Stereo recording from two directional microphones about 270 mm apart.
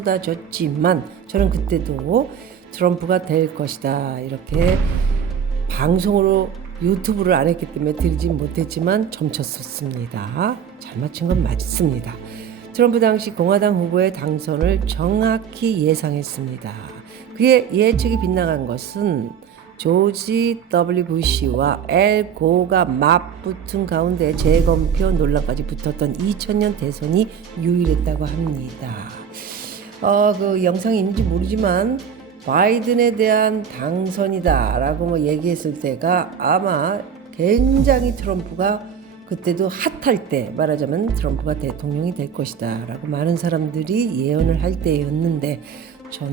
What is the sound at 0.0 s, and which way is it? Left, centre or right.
Speech, right.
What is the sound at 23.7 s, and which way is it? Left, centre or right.
Speech, right.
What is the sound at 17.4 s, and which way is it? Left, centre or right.
Speech, right.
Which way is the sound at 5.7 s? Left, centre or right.
Right.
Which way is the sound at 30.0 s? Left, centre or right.
Right.